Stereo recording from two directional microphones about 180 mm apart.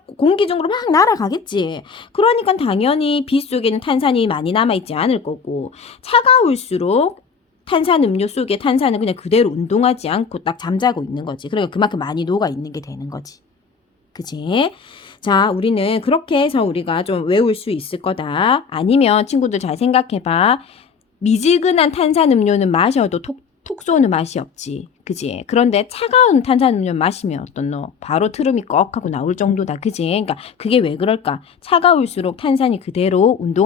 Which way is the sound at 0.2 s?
30° left (ahead or behind).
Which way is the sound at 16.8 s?
30° left (ahead or behind).